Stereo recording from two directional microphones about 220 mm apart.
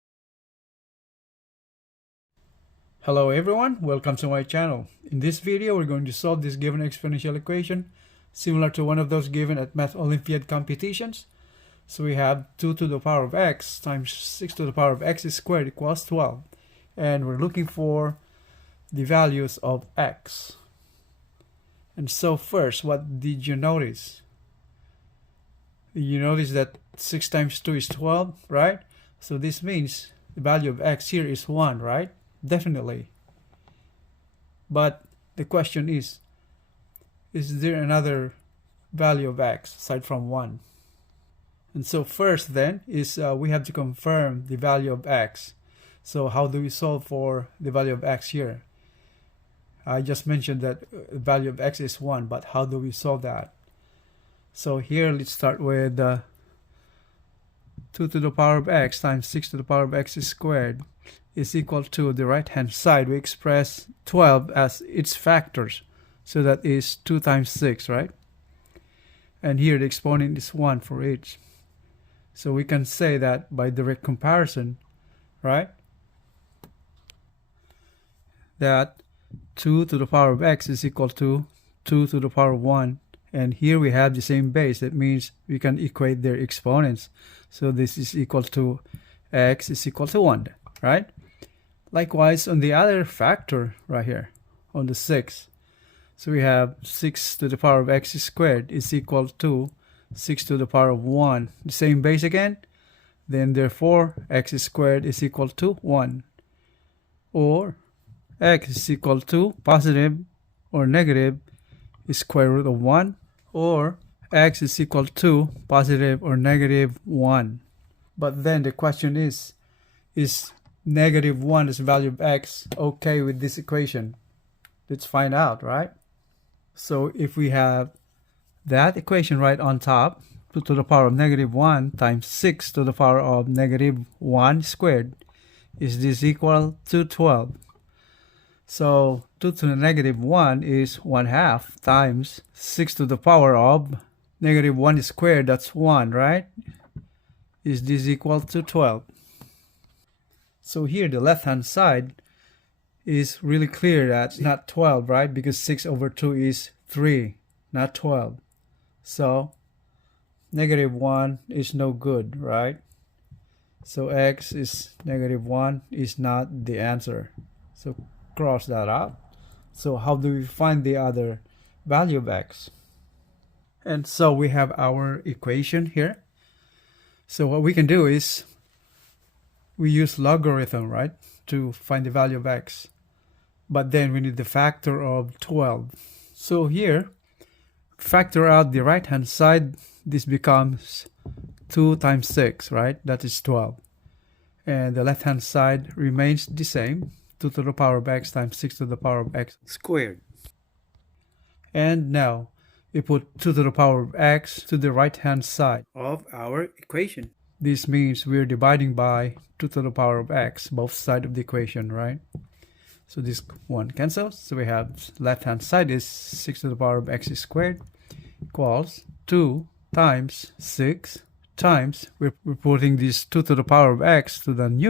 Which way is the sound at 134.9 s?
45° left (ahead or behind).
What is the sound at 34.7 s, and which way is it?
Speech, 30° left (ahead or behind).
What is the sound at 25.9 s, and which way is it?
Speech, 35° left (ahead or behind).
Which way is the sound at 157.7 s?
40° left (ahead or behind).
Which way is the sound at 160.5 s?
25° left (ahead or behind).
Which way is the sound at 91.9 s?
45° left (ahead or behind).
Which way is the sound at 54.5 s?
35° left (ahead or behind).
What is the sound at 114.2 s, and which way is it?
Speech, 45° left (ahead or behind).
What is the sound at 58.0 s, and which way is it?
Speech, 55° left (ahead or behind).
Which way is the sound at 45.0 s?
35° left (ahead or behind).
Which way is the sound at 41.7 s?
30° left (ahead or behind).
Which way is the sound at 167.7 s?
30° left (ahead or behind).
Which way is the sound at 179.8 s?
40° left (ahead or behind).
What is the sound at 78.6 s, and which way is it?
Speech, 50° left (ahead or behind).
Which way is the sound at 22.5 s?
30° left (ahead or behind).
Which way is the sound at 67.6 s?
45° left (ahead or behind).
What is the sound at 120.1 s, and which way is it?
Speech, 35° left (ahead or behind).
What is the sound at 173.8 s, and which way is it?
Speech, 15° left (ahead or behind).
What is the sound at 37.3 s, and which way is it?
Speech, 35° left (ahead or behind).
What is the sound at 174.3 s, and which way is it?
Speech, 35° left (ahead or behind).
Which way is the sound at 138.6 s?
40° left (ahead or behind).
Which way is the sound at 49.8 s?
35° left (ahead or behind).